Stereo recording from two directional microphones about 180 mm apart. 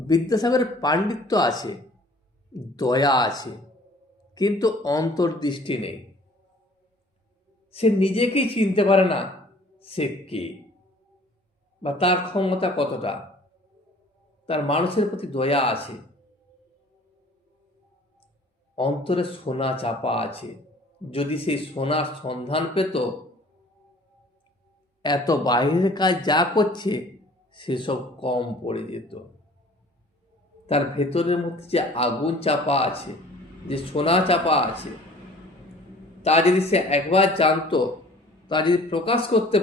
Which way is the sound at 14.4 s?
30° left (ahead or behind).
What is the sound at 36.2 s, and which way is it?
A man's voice, 35° left (ahead or behind).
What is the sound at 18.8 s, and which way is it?
Speech, 30° left (ahead or behind).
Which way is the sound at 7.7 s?
35° left (ahead or behind).